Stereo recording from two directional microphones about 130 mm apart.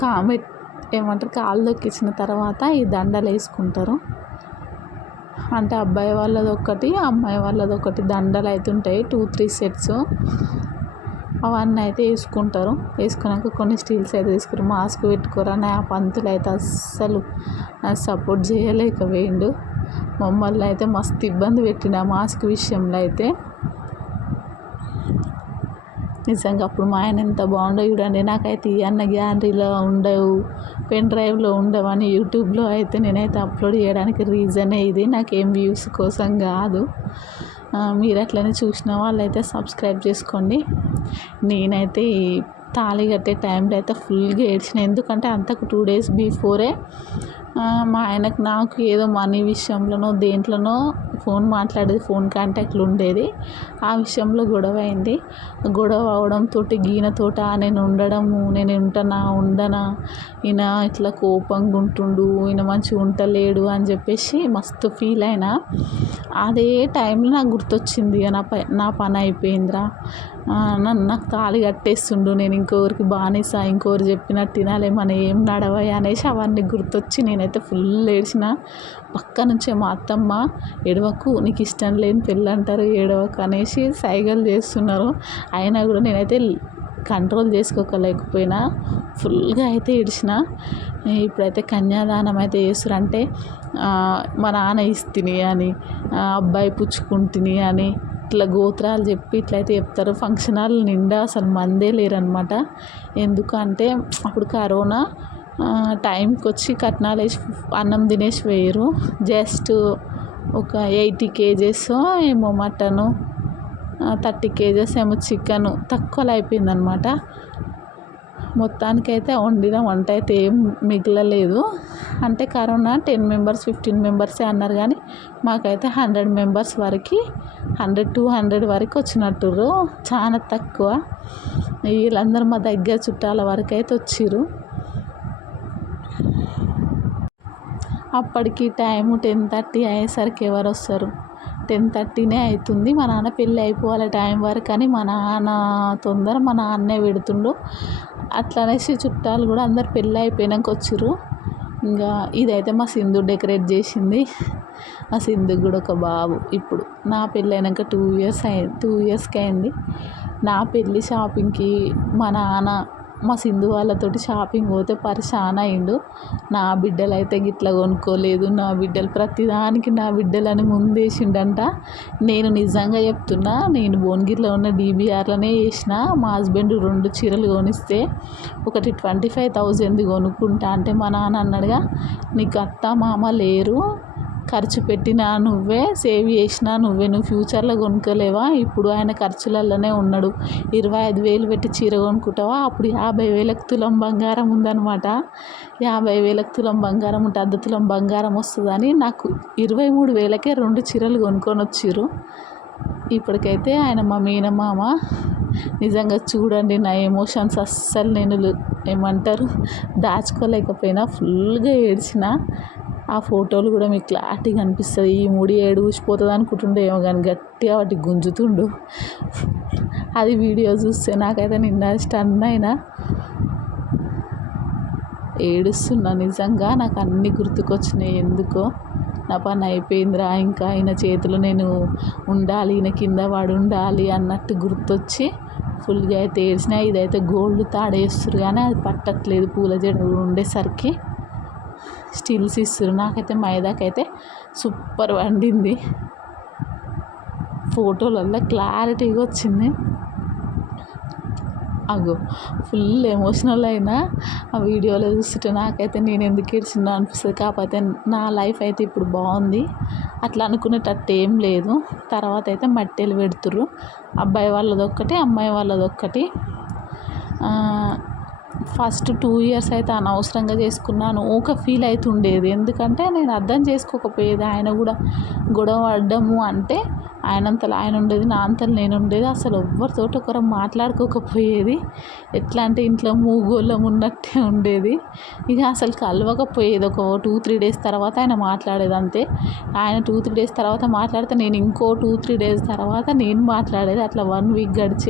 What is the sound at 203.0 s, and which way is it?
A woman's voice, 35° left (ahead or behind).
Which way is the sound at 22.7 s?
25° left (ahead or behind).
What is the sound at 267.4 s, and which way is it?
A woman's voice, 40° left (ahead or behind).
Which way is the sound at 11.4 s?
25° left (ahead or behind).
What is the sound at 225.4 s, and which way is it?
Speech, 30° left (ahead or behind).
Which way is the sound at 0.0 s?
25° left (ahead or behind).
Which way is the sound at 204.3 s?
35° left (ahead or behind).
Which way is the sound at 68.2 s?
35° left (ahead or behind).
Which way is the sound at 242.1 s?
30° left (ahead or behind).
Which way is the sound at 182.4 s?
35° left (ahead or behind).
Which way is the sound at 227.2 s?
30° left (ahead or behind).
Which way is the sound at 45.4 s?
35° left (ahead or behind).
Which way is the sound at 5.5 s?
30° left (ahead or behind).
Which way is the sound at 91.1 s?
35° left (ahead or behind).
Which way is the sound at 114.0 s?
30° left (ahead or behind).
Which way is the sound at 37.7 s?
35° left (ahead or behind).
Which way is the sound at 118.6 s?
35° left (ahead or behind).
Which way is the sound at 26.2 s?
35° left (ahead or behind).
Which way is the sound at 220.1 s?
35° left (ahead or behind).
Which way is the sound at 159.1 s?
30° left (ahead or behind).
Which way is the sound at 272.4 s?
40° left (ahead or behind).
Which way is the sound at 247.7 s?
35° left (ahead or behind).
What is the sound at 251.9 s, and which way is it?
A woman's voice, 40° left (ahead or behind).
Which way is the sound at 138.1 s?
35° left (ahead or behind).